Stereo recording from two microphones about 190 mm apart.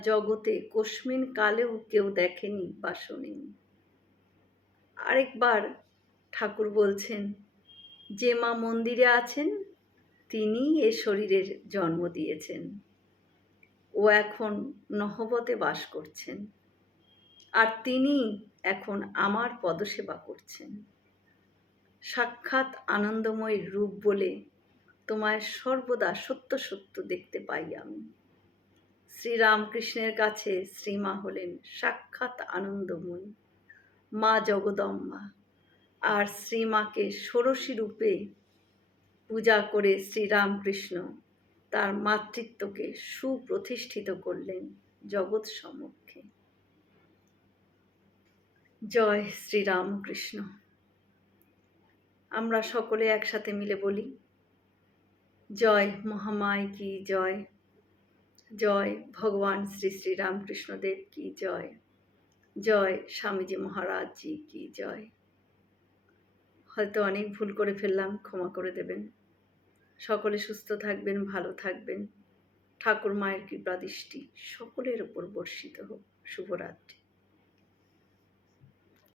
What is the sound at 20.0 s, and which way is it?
A woman's voice, 10° right (ahead or behind).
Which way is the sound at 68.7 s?
25° right (ahead or behind).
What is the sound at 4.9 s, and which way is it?
Speech, 10° right (ahead or behind).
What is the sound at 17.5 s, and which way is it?
Speech, 10° right (ahead or behind).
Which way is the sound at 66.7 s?
10° right (ahead or behind).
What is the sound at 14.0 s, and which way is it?
Speech, 10° right (ahead or behind).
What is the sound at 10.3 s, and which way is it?
Speech, 10° right (ahead or behind).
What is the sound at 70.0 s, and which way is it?
Speech, 10° right (ahead or behind).